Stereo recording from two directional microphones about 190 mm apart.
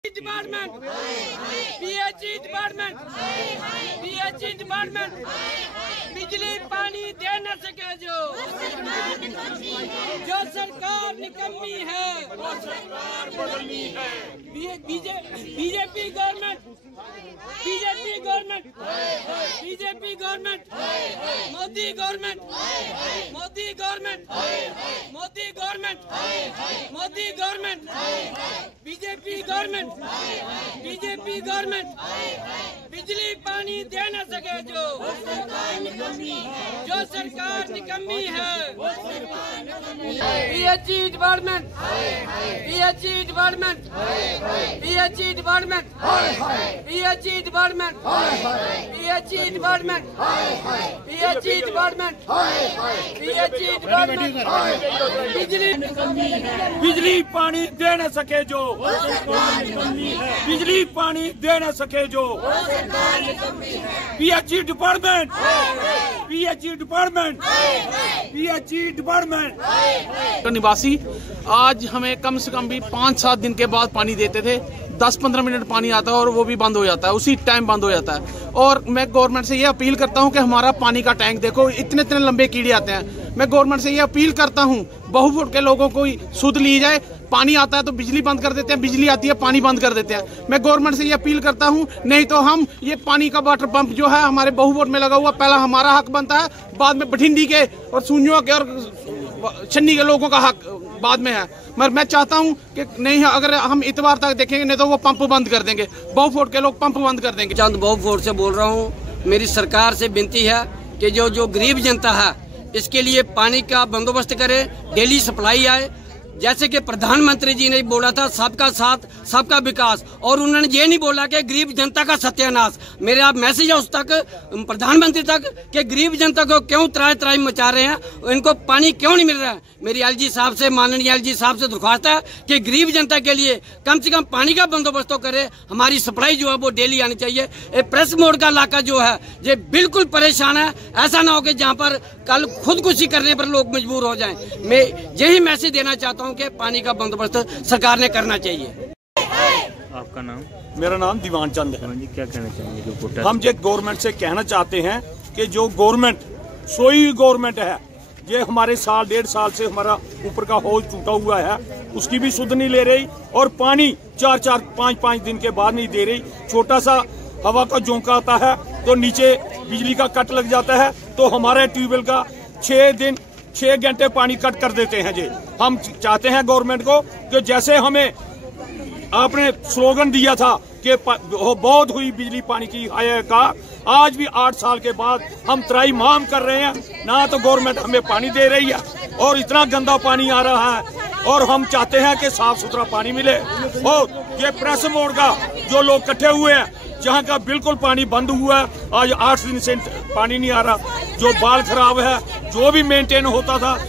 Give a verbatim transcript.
Department PHE department PHE department बिजली पानी दे न सके जो जो सरकार निकम्मी है वो सरकार बदलनी है। BJP government BJP government BJP government Modi government Modi government Modi government Modi government BJP government BJP government बिजली पानी दे न सके जो जो सरकार निकम्मी है। PHE department PHE department PHE department PHE department PHE department PHE department PHE department बिजली बिजली पानी दे न सके जो बिजली पानी दे न सके जो PHE department PHE department PHE department निवासी आज हमें कम से कम भी पाँच सात दिन के बाद पानी देते थे। दस पंद्रह मिनट पानी आता है और वो भी बंद हो जाता है, उसी टाइम बंद हो जाता है। और मैं गवर्नमेंट से ये अपील करता हूँ कि हमारा पानी का टैंक देखो, इतने इतने लंबे कीड़े आते हैं। मैं गवर्नमेंट से ये अपील करता हूँ बहुफुट के लोगों को सुध ली जाए। पानी आता है तो बिजली बंद कर देते हैं, बिजली आती है पानी बंद कर देते हैं। मैं गवर्नमेंट से ये अपील करता हूँ, नहीं तो हम ये पानी का वाटर पंप जो है हमारे बहुफुट में लगा हुआ, पहला हमारा हक बनता है, बाद में बठिंडी के और सूंजों के और छन्नी के लोगों का हक बाद में है। मगर मैं चाहता हूं कि नहीं, अगर हम इतवार तक देखेंगे नहीं तो वो पंप बंद कर देंगे, बहुफुट के लोग पंप बंद कर देंगे। चंद बहुफुट से बोल रहा हूं, मेरी सरकार से विनती है कि जो जो गरीब जनता है इसके लिए पानी का बंदोबस्त करे, डेली सप्लाई आए। जैसे कि प्रधानमंत्री जी ने बोला था सबका साथ सबका विकास, और उन्होंने ये नहीं बोला कि गरीब जनता का सत्यानाश। मेरा मैसेज है उस तक, प्रधानमंत्री तक, कि गरीब जनता को क्यों त्राही त्राही मचा रहे हैं, इनको पानी क्यों नहीं मिल रहा है। मेरी एलजी साहब से, माननीय एलजी साहब से दरख्वास्त है कि गरीब जनता के लिए कम से कम पानी का बंदोबस्त तो करे। हमारी सप्लाई जो है वो डेली आनी चाहिए। ये प्रेस मोड़ का इलाका जो है ये बिल्कुल परेशान है। ऐसा ना हो कि जहाँ पर कल खुदकुशी करने पर लोग मजबूर हो जाएं। मैं यही मैसेज देना चाहता हूँ कि पानी का बंदोबस्त सरकार ने करना चाहिए। आपका नाम? मेरा नाम दीवान चंद है। जी, क्या कहना चाहेंगे? जो हम जो गवर्नमेंट से कहना चाहते हैं कि जो गवर्नमेंट सोई गवर्नमेंट है, ये हमारे साल डेढ़ साल से हमारा ऊपर का हौज टूटा हुआ है, उसकी भी सुध नहीं ले रही, और पानी चार चार पाँच पाँच दिन के बाद नहीं दे रही। छोटा सा हवा का झोंका आता है तो नीचे बिजली का कट लग जाता है, तो हमारे ट्यूबवेल का छह दिन छह घंटे पानी कट कर देते हैं। जी, हम चाहते हैं गवर्नमेंट को कि जैसे हमें आपने स्लोगन दिया था कि बहुत हुई बिजली पानी की हाय का, आज भी आठ साल के बाद हम त्राही माम कर रहे हैं, ना तो गवर्नमेंट हमें पानी दे रही है और इतना गंदा पानी आ रहा है। और हम चाहते हैं कि साफ सुथरा पानी मिले। और ये प्रेस मोड़ का जो लोग इकट्ठे हुए हैं, जहाँ का बिल्कुल पानी बंद हुआ है, आज आठ दिन से पानी नहीं आ रहा, जो बाल खराब है, जो भी मेंटेन होता था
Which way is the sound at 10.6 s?
25° right (ahead or behind).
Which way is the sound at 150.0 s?
5° right (ahead or behind).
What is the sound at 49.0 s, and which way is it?
A man's voice, 10° right (ahead or behind).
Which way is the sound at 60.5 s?
5° left (ahead or behind).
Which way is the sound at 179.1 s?
5° left (ahead or behind).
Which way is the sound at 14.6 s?
30° right (ahead or behind).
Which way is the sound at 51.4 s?
10° right (ahead or behind).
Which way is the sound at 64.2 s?
5° left (ahead or behind).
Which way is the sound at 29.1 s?
5° right (ahead or behind).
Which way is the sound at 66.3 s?
10° left (ahead or behind).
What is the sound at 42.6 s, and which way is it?
Speech, 10° right (ahead or behind).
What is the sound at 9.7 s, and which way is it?
Speech, 20° left (ahead or behind).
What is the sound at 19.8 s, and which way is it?
Speech, 10° right (ahead or behind).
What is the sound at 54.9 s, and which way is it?
A man's voice, 5° right (ahead or behind).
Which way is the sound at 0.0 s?
5° left (ahead or behind).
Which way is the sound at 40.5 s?
10° right (ahead or behind).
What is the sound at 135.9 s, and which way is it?
A man's voice, 5° left (ahead or behind).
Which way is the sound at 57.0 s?
Centre (ahead or behind).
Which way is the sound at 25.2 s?
Centre (ahead or behind).